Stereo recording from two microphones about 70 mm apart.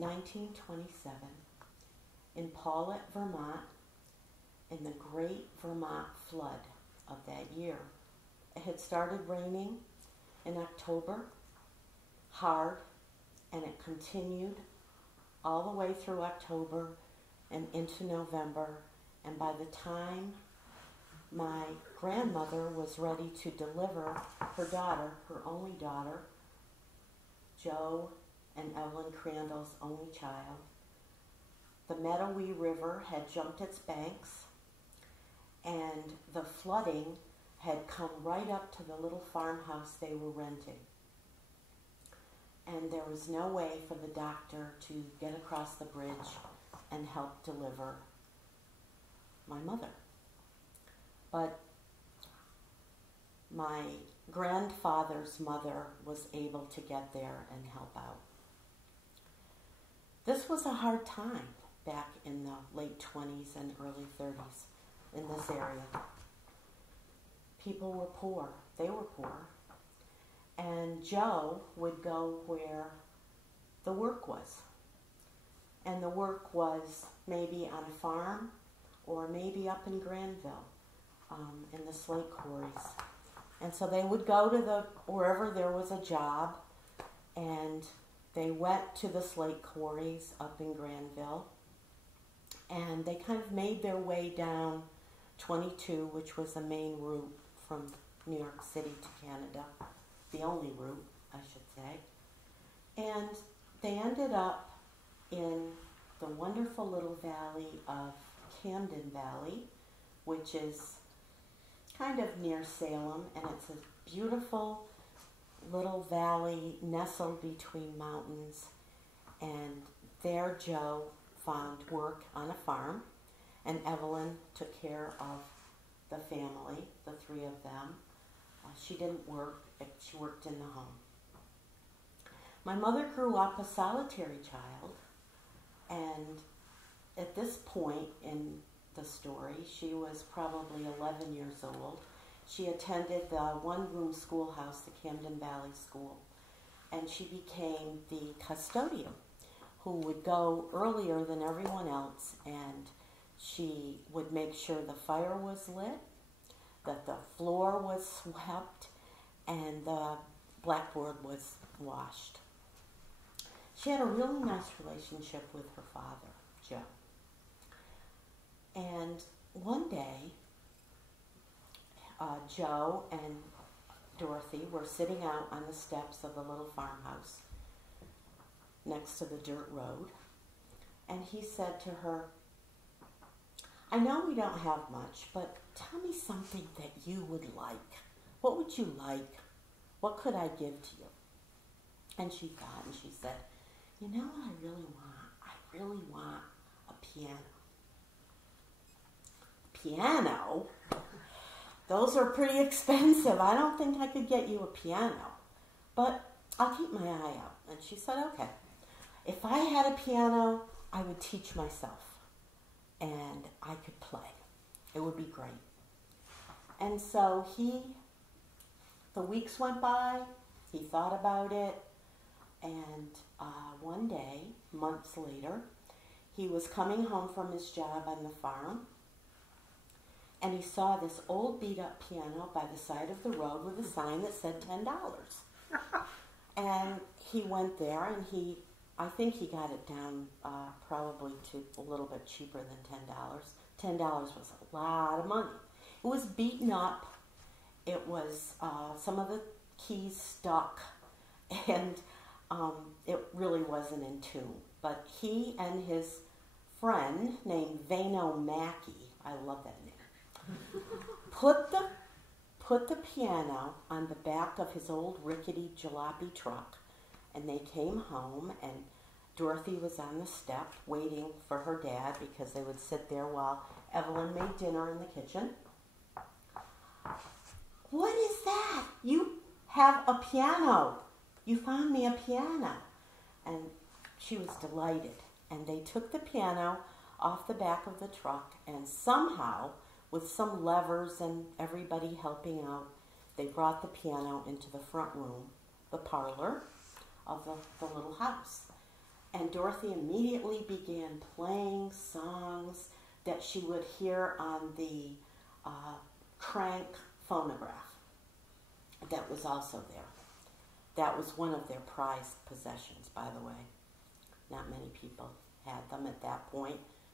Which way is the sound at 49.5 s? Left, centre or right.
Centre.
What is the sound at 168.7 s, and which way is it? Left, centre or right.
Speech, centre.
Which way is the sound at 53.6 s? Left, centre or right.
Centre.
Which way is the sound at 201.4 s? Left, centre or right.
Centre.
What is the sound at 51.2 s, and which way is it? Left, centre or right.
Speech, centre.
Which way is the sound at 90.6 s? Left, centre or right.
Centre.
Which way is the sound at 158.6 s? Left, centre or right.
Centre.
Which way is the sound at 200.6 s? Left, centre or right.
Left.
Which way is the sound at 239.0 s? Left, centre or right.
Centre.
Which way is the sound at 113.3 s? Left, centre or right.
Centre.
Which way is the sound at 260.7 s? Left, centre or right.
Centre.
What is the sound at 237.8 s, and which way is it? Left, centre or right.
Speech, centre.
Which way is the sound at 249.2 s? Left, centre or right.
Centre.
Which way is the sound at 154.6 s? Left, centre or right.
Centre.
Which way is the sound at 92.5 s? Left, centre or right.
Centre.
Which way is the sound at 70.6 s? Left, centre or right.
Centre.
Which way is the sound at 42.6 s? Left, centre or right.
Centre.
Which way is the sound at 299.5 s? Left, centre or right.
Centre.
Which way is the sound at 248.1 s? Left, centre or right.
Centre.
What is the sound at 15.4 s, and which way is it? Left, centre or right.
Speech, centre.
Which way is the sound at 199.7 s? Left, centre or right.
Centre.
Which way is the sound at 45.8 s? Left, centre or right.
Centre.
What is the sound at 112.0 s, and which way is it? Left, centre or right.
Speech, centre.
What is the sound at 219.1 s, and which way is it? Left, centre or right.
Speech, centre.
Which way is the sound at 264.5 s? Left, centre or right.
Centre.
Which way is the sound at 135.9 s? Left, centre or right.
Centre.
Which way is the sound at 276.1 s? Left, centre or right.
Centre.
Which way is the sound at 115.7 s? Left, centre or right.
Centre.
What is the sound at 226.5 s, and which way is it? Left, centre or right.
Speech, centre.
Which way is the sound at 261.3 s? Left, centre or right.
Centre.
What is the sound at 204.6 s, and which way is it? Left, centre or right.
Speech, centre.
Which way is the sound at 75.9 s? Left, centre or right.
Centre.